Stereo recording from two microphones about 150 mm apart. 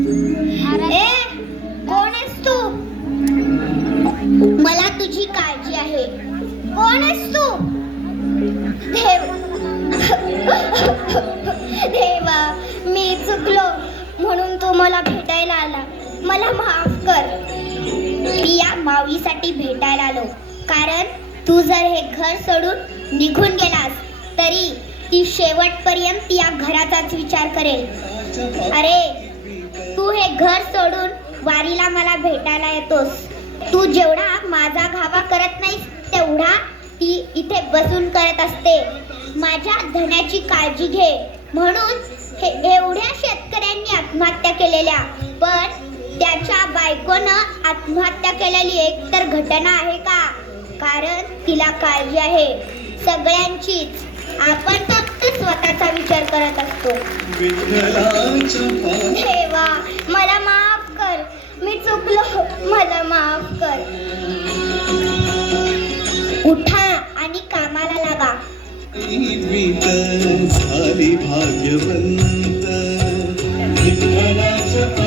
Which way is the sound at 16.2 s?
40° left (ahead or behind).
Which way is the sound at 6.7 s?
35° left (ahead or behind).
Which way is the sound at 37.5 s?
40° left (ahead or behind).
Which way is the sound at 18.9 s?
40° left (ahead or behind).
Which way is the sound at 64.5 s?
40° left (ahead or behind).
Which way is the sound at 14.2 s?
40° left (ahead or behind).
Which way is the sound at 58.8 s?
40° left (ahead or behind).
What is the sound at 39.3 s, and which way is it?
A child's voice, 40° left (ahead or behind).